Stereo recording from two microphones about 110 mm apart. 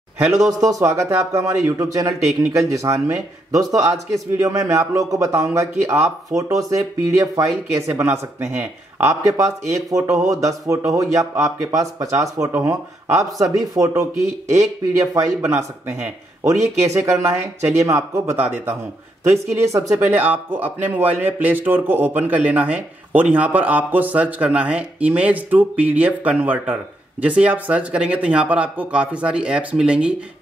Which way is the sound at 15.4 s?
25° right (ahead or behind).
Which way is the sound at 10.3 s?
30° right (ahead or behind).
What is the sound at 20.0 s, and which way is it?
Speech, 15° right (ahead or behind).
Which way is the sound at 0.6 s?
30° right (ahead or behind).